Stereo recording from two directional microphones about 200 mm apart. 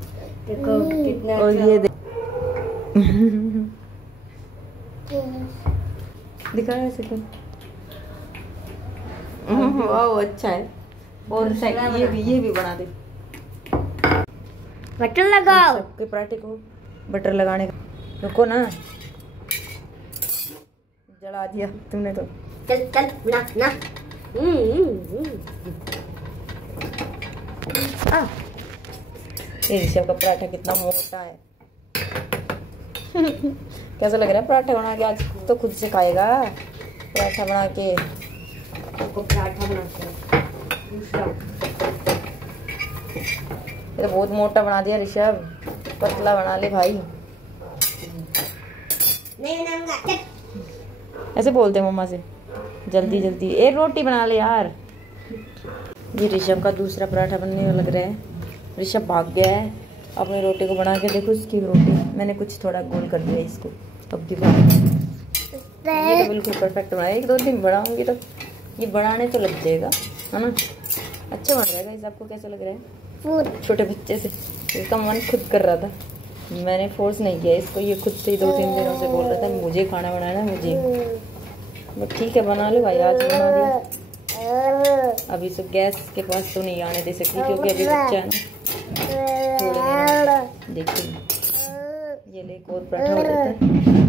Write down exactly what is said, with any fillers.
देखो कितना और अच्छा। ये दिखा ऐसे तो वाह अच्छा है। और ये भी ये भी बना दे। बटर लगाओ सबके पराठे को बटर लगाने का। रुको ना, जला दिया तुमने तो। चल चल ना ना। आ ये ऋषभ का पराठा कितना मोटा है। कैसा लग रहा है पराठा बना के? आज तो खुद से खाएगा पराठा बना के। आपको पराठा बना के दूसरा तो बहुत मोटा बना दिया ऋषभ, पतला बना ले भाई। नहीं नहीं ऐसे बोलते मम्मा से, जल्दी जल्दी एक रोटी बना ले यार। ये ऋषभ का दूसरा पराठा बनने में लग रहा है। ऋषभ भाग गया है अपनी रोटी को बना के। देखो इसकी रोटी मैंने कुछ थोड़ा गोल कर दिया इसको। अब दिखा, ये तो बिल्कुल परफेक्ट बना है। एक दो दिन बनाऊंगी तो ये बनाने तो लग जाएगा है ना, अच्छा बन जाएगा। इस आपको कैसा लग रहा है? छोटे बच्चे से इसका मन खुद कर रहा था, मैंने फोर्स नहीं किया इसको। ये खुद से ही दो तीन दिनों से बोल रहा था मुझे खाना बनाना मुझे। बट ठीक है बना ले भाई, आज बना दिया। अभी तो गैस के पास तो नहीं आने दे सकती क्योंकि अभी बच्चा है ना। देखिए ये ले एक और पराठा हो जाता है।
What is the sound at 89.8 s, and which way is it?
Baby cry, centre (ahead or behind).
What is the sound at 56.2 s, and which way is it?
Speech, 15° left (ahead or behind).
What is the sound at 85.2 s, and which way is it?
Speech, 30° left (ahead or behind).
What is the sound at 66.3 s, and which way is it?
Cutlery, 20° left (ahead or behind).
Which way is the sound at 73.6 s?
25° left (ahead or behind).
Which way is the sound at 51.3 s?
5° left (ahead or behind).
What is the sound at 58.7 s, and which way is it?
Cutlery, 20° left (ahead or behind).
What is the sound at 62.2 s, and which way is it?
Speech, 15° left (ahead or behind).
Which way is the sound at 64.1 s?
25° left (ahead or behind).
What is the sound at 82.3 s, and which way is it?
Speech, 25° left (ahead or behind).